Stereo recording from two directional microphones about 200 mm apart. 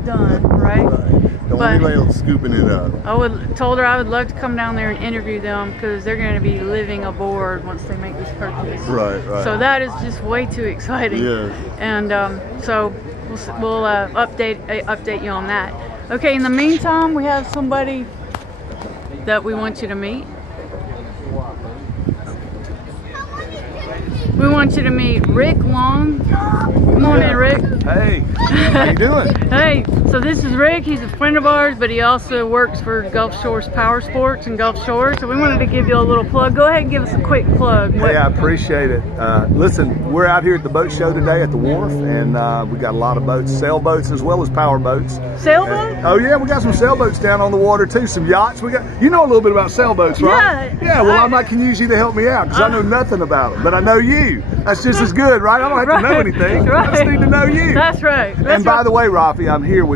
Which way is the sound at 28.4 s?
Centre (ahead or behind).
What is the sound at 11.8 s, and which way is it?
Speech, centre (ahead or behind).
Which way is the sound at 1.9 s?
20° right (ahead or behind).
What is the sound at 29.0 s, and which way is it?
Speech, 20° right (ahead or behind).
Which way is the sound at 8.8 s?
10° right (ahead or behind).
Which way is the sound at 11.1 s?
25° right (ahead or behind).